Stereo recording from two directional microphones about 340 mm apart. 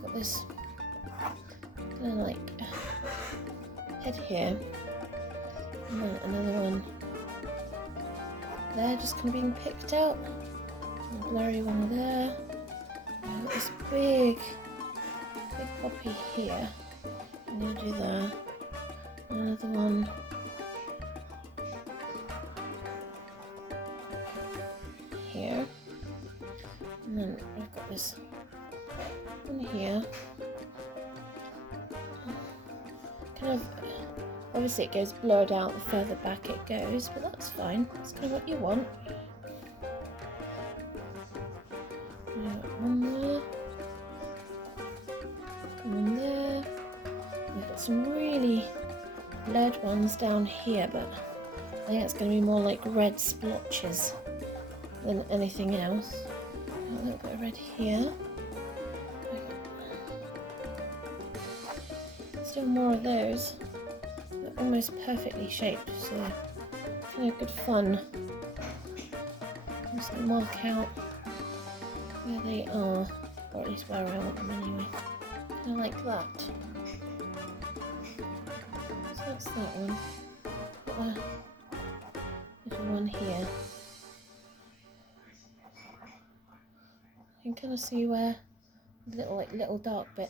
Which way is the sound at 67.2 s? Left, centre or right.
Centre.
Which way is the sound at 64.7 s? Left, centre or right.
Right.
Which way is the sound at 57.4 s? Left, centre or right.
Right.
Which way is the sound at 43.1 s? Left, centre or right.
Centre.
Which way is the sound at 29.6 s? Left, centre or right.
Centre.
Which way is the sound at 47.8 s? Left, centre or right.
Centre.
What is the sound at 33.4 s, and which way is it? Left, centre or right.
Speech, right.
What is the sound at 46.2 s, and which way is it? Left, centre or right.
Music, centre.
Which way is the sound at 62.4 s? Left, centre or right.
Centre.